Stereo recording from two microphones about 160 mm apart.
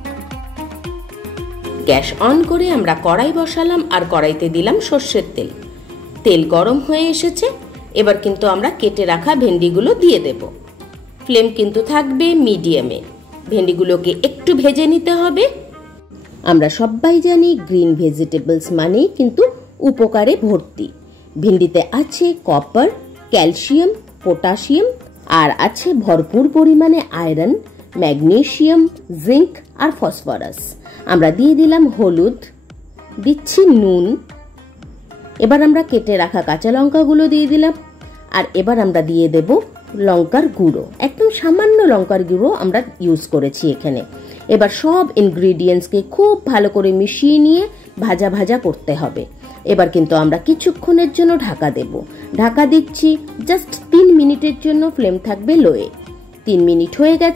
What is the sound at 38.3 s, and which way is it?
A woman's voice, 15° left (ahead or behind).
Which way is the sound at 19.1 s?
20° left (ahead or behind).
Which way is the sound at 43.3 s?
Centre (ahead or behind).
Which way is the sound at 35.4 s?
10° left (ahead or behind).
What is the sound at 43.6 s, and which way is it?
Speech, 15° left (ahead or behind).